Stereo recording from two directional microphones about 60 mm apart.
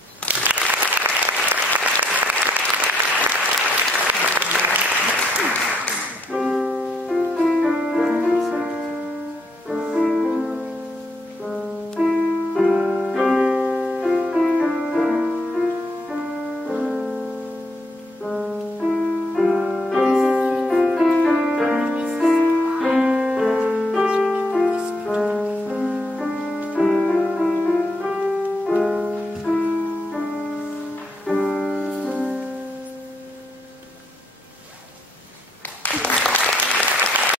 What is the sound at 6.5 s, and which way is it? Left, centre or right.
Music, centre.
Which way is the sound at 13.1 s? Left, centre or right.
Centre.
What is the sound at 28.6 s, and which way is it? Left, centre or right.
Music, centre.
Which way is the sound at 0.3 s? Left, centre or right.
Right.